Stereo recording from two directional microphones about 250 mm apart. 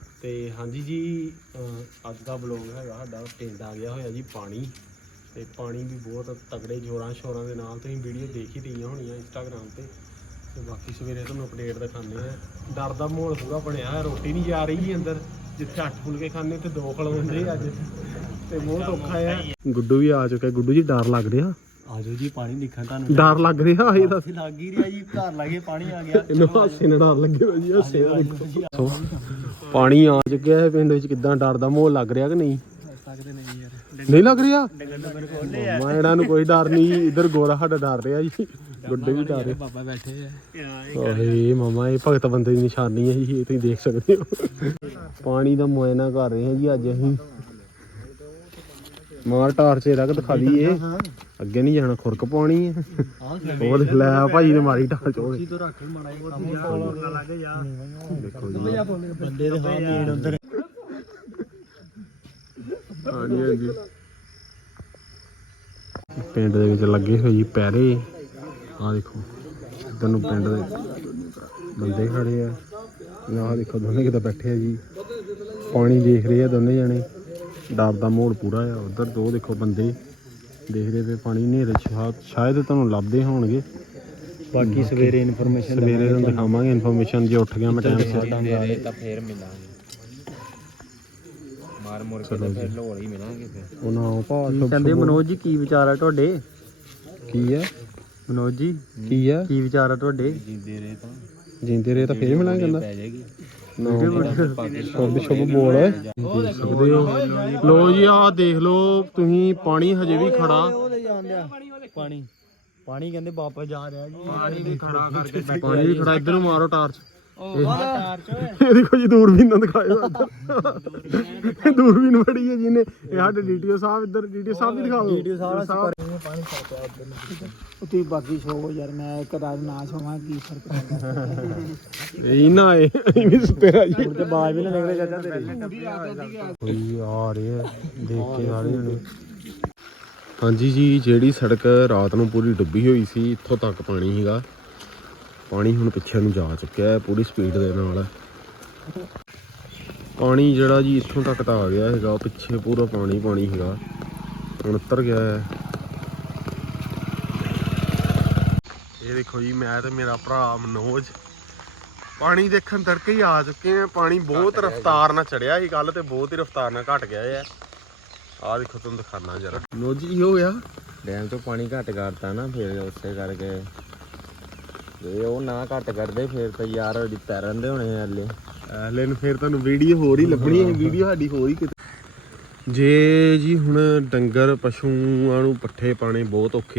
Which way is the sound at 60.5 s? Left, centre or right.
Left.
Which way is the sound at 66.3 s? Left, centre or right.
Centre.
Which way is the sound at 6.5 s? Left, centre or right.
Centre.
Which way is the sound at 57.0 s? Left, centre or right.
Left.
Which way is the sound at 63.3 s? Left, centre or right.
Centre.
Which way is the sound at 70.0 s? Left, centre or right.
Centre.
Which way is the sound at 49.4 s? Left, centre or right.
Centre.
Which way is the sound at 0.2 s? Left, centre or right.
Centre.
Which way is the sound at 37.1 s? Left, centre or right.
Right.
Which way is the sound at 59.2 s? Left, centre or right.
Left.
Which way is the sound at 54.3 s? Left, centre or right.
Centre.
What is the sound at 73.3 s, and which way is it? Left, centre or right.
Speech, centre.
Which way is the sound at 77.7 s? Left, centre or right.
Centre.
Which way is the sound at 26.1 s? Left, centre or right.
Left.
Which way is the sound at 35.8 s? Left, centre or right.
Right.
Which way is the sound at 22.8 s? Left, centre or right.
Centre.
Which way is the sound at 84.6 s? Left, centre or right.
Centre.